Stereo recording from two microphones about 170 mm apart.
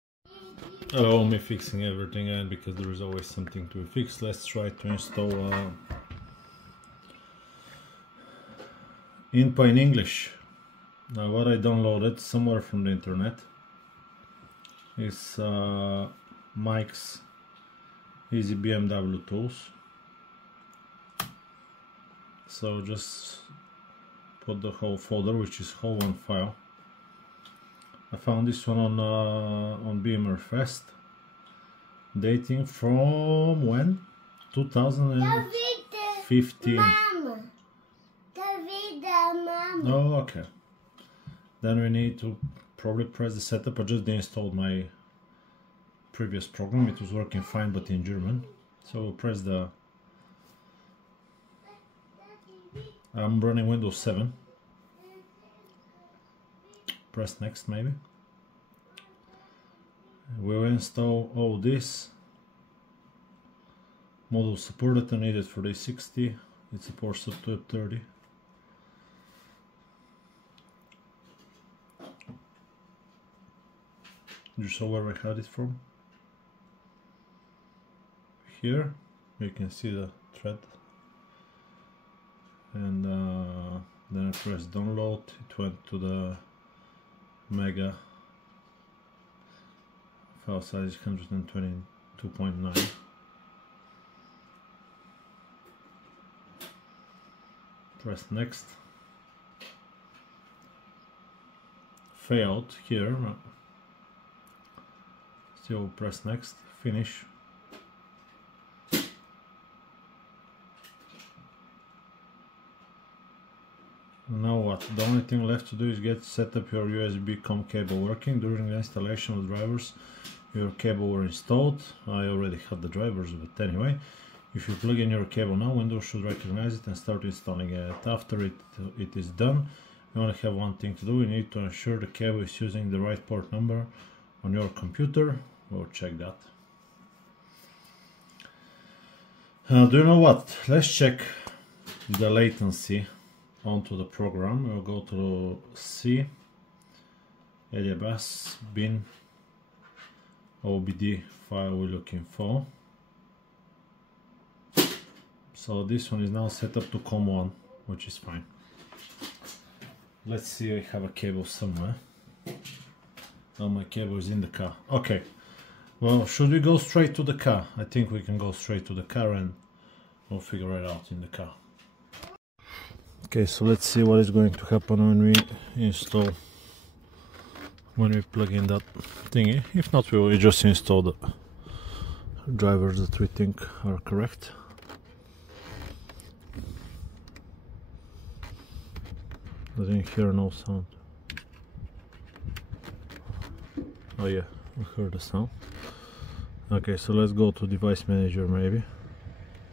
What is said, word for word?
Hello, me fixing everything, and because there is always something to fix, let's try to install uh, I N P A in English. Now, what I downloaded somewhere from the internet is uh, Mike's Easy B M W Tools. So just put the whole folder, which is whole one file. I found this one on uh, on Beamerfest, dating from when? two thousand fifteen. Mama. David, Mama. Oh, okay. Then we need to probably press the setup. I just installed my previous program. It was working fine, but in German. So we'll press the. I'm running Windows seven. Press next, maybe. We'll install all this. Module supported and needed for the sixty. It supports up to thirty. You saw where we had it from. Here you can see the thread. And uh, then I press download. It went to the Mega. File size one hundred twenty-two point nine. Press next. Failed here. Still press next. Finish. Now what? The only thing left to do is get set up your U S B COM cable working. During the installation of drivers, your cable were installed. I already had the drivers, but anyway, if you plug in your cable now, Windows should recognize it and start installing it. After it, it is done, you only have one thing to do. You need to ensure the cable is using the right port number on your computer. We'll check that. Uh, do you know what? Let's check the latency onto the program. We'll go to C, alias bin O B D file we're looking for. So this one is now set up to COM one, which is fine. Let's see, I have a cable somewhere. Oh, my cable is in the car. Okay, well, should we go straight to the car? I think we can go straight to the car and we'll figure it out in the car. Okay, so let's see what is going to happen when we install, when we plug in that thingy. If not, we will just install the drivers that we think are correct. I didn't hear no sound. Oh yeah, I heard the sound. Okay, so let's go to device manager maybe.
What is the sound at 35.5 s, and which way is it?
Child singing, 30° right (ahead or behind).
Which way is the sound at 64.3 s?
60° left (ahead or behind).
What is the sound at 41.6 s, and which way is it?
Mantra, 60° left (ahead or behind).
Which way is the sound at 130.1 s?
55° left (ahead or behind).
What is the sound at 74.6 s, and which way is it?
Speech, 60° left (ahead or behind).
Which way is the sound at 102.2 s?
50° left (ahead or behind).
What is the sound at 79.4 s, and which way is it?
Speech, 50° left (ahead or behind).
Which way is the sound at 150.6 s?
60° left (ahead or behind).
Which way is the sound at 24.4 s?
60° left (ahead or behind).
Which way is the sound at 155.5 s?
55° left (ahead or behind).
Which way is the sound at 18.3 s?
65° left (ahead or behind).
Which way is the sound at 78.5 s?
60° left (ahead or behind).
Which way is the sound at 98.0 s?
55° left (ahead or behind).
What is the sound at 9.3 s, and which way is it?
Speech, 60° left (ahead or behind).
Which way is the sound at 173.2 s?
15° right (ahead or behind).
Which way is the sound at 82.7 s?
55° left (ahead or behind).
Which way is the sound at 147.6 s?
60° left (ahead or behind).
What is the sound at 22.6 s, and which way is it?
Mantra, 60° left (ahead or behind).